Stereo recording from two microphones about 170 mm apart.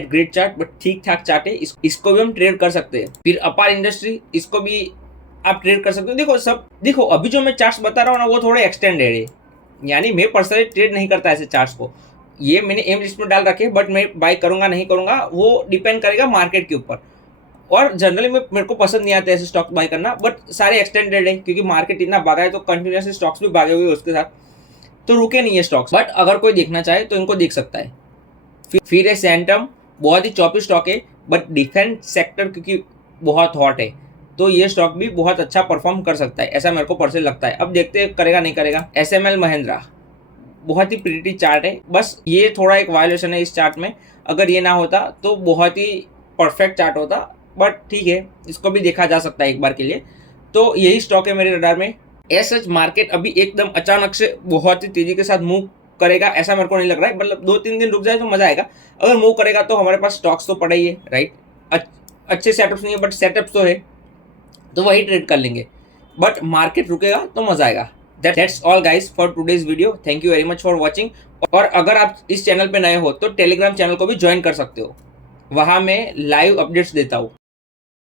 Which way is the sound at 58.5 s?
50° left (ahead or behind).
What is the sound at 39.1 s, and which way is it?
Speech, 50° left (ahead or behind).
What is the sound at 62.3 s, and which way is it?
Speech, 40° left (ahead or behind).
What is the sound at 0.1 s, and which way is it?
Speech, 50° left (ahead or behind).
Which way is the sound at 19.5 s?
45° left (ahead or behind).